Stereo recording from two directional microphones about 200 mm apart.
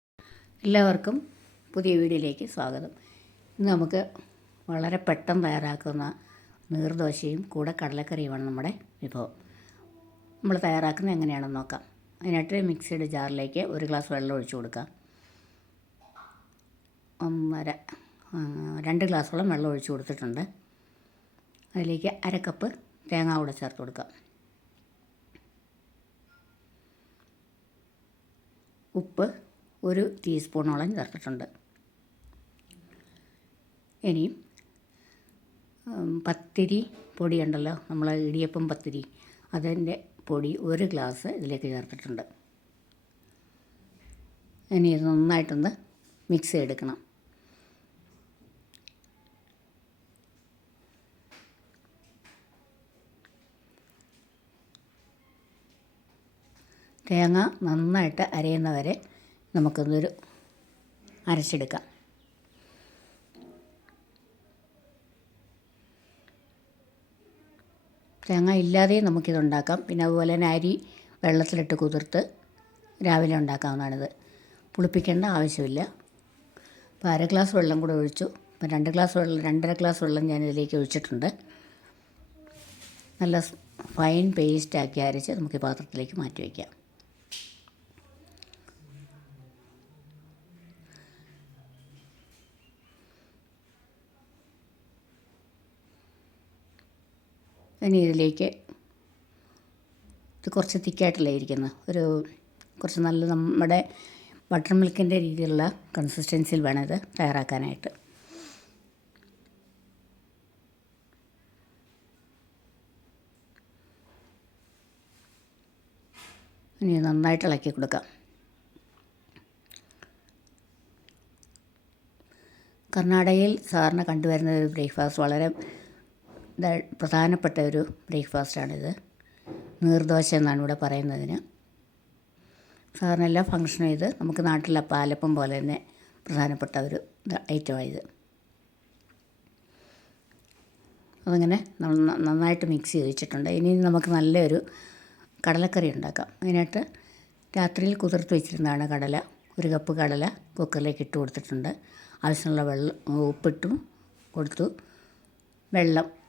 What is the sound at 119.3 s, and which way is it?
Chewing, 10° left (ahead or behind).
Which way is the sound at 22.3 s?
10° left (ahead or behind).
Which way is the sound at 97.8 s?
15° left (ahead or behind).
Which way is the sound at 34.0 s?
10° left (ahead or behind).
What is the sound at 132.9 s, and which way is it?
Speech, 10° left (ahead or behind).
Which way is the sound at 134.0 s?
10° left (ahead or behind).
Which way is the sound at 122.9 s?
15° left (ahead or behind).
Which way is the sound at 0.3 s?
5° left (ahead or behind).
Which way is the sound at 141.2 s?
15° left (ahead or behind).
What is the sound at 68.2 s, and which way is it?
A woman's voice, 15° left (ahead or behind).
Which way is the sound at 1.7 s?
15° left (ahead or behind).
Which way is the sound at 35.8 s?
10° left (ahead or behind).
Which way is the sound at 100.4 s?
15° left (ahead or behind).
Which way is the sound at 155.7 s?
10° left (ahead or behind).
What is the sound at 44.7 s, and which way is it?
A woman's voice, 20° left (ahead or behind).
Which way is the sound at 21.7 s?
10° left (ahead or behind).